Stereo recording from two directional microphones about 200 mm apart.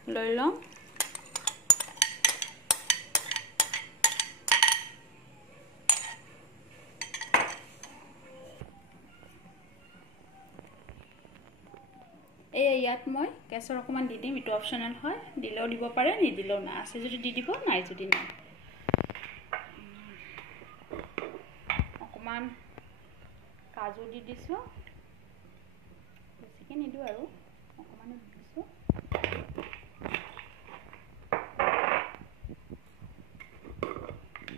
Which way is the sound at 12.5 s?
35° left (ahead or behind).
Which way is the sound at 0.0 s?
10° left (ahead or behind).